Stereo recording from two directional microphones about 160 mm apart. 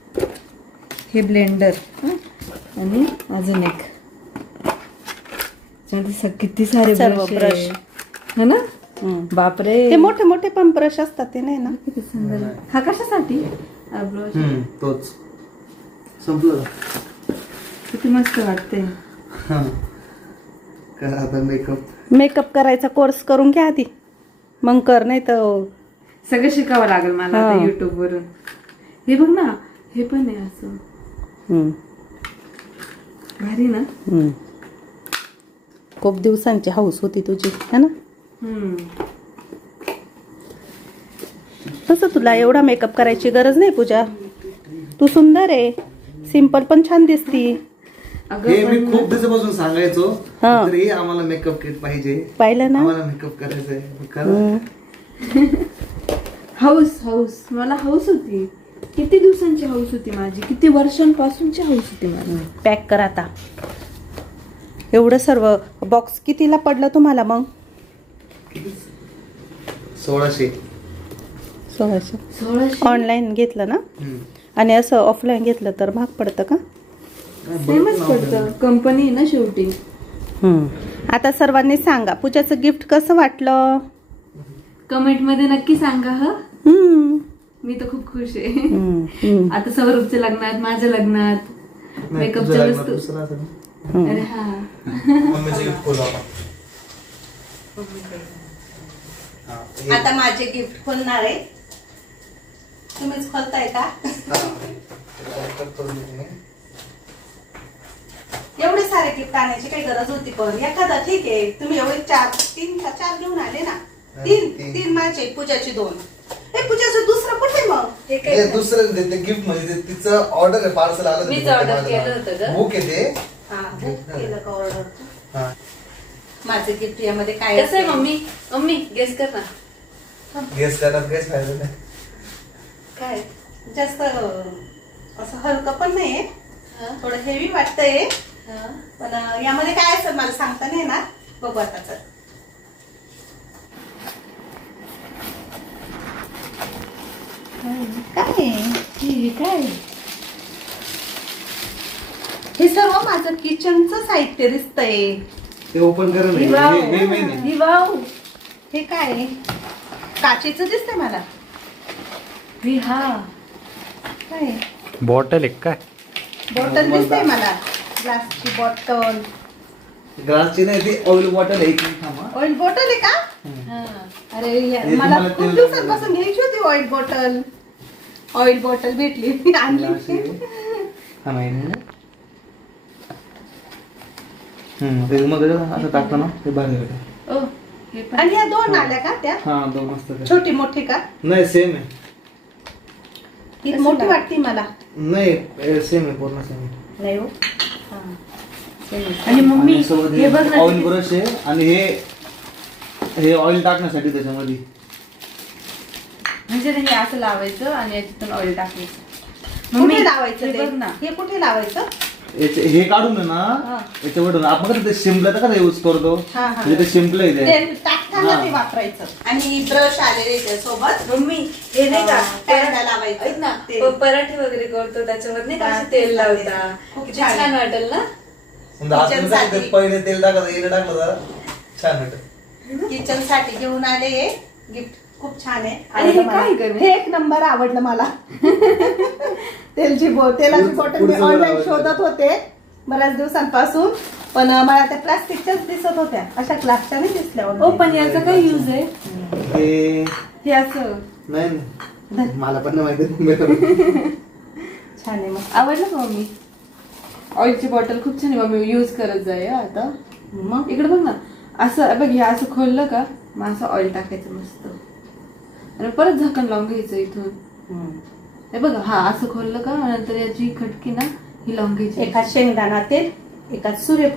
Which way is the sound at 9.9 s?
5° right (ahead or behind).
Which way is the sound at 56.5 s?
15° left (ahead or behind).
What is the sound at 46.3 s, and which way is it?
Speech, 10° right (ahead or behind).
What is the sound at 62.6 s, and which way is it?
A woman's voice, 5° left (ahead or behind).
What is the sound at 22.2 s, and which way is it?
Speech, 10° left (ahead or behind).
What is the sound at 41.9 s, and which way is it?
A woman's voice, 10° left (ahead or behind).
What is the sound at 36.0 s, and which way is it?
Speech, 25° left (ahead or behind).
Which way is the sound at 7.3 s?
Centre (ahead or behind).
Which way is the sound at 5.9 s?
40° left (ahead or behind).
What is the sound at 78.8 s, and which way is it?
A woman's voice, 25° left (ahead or behind).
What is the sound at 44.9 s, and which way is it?
A woman's voice, 15° right (ahead or behind).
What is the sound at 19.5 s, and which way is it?
Speech, 15° right (ahead or behind).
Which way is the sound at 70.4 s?
5° right (ahead or behind).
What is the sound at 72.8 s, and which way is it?
A woman's voice, 5° right (ahead or behind).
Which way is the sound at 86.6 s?
15° right (ahead or behind).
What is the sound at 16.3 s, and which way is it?
Speech, 15° right (ahead or behind).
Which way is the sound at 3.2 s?
35° left (ahead or behind).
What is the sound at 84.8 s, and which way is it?
A woman's voice, 5° left (ahead or behind).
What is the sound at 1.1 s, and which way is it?
Speech, 75° left (ahead or behind).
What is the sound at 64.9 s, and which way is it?
A woman's voice, centre (ahead or behind).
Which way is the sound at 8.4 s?
35° left (ahead or behind).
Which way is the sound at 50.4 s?
10° right (ahead or behind).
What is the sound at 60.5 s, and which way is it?
A woman's voice, 20° left (ahead or behind).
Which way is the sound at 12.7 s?
10° left (ahead or behind).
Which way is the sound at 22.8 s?
10° left (ahead or behind).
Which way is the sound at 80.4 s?
5° left (ahead or behind).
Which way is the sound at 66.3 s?
20° right (ahead or behind).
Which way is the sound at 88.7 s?
10° right (ahead or behind).